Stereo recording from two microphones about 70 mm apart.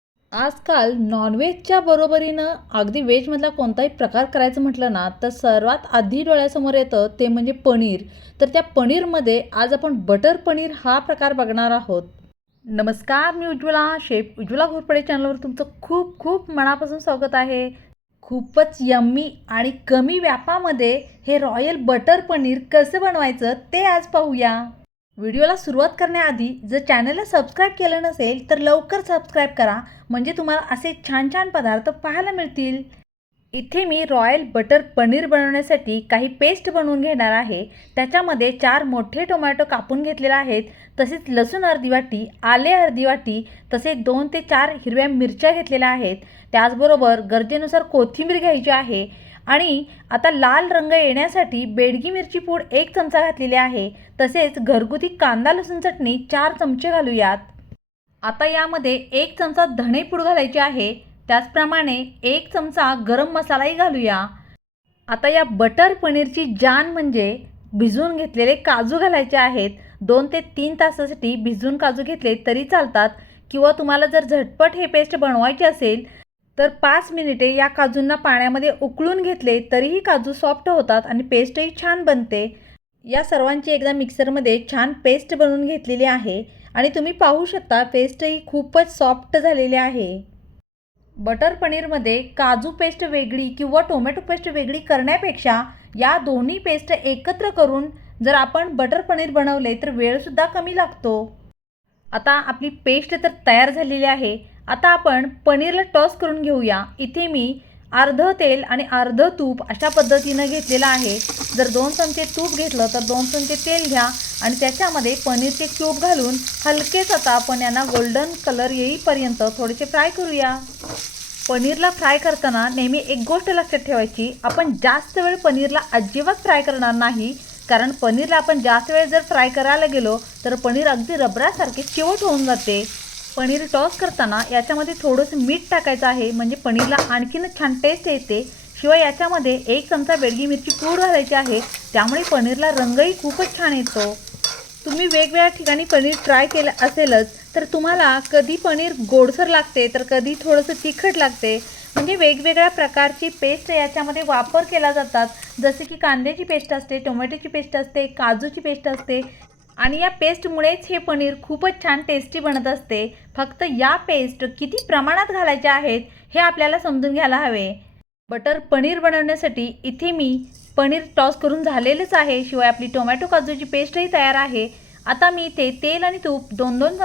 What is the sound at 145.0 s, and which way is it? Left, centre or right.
Frying, right.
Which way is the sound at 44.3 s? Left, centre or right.
Right.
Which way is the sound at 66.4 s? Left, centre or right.
Right.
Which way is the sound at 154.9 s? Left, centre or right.
Right.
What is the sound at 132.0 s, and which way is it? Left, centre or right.
Speech, right.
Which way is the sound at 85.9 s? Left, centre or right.
Right.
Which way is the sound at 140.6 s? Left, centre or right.
Centre.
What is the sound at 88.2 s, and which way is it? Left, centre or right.
A woman's voice, right.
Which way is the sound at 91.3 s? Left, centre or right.
Right.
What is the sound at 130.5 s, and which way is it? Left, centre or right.
Frying, right.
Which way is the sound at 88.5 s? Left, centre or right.
Right.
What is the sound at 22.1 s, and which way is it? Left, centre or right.
A woman's voice, right.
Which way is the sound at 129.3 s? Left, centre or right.
Right.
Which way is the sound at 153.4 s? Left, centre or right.
Right.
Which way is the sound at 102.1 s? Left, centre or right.
Right.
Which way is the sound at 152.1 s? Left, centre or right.
Right.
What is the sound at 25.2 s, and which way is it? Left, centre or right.
A woman's voice, right.